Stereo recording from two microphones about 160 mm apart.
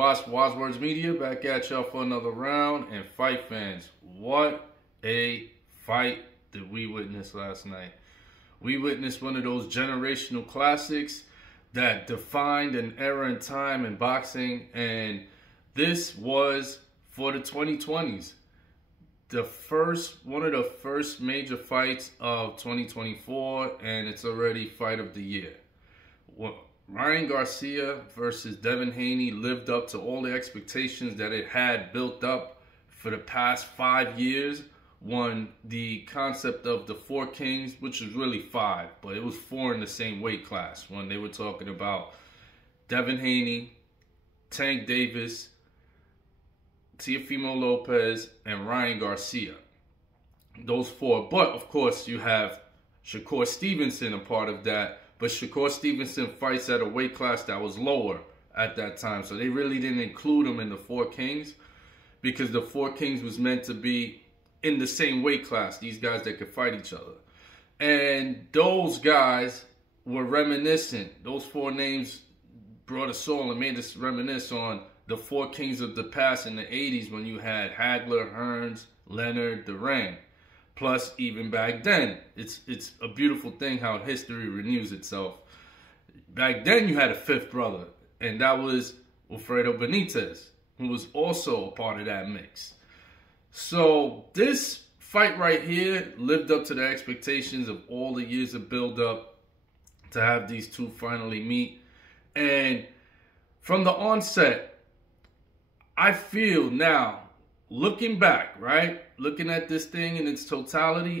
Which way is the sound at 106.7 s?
10° left (ahead or behind).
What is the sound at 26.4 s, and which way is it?
A man's voice, 15° left (ahead or behind).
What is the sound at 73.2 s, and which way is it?
Speech, 15° left (ahead or behind).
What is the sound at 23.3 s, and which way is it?
Speech, 15° left (ahead or behind).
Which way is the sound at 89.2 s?
15° left (ahead or behind).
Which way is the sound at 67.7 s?
15° left (ahead or behind).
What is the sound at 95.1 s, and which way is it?
Speech, 10° left (ahead or behind).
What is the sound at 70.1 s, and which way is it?
Speech, 15° left (ahead or behind).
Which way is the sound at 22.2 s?
15° left (ahead or behind).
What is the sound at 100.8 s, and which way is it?
Speech, 10° left (ahead or behind).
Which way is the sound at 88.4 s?
15° left (ahead or behind).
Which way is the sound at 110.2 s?
15° left (ahead or behind).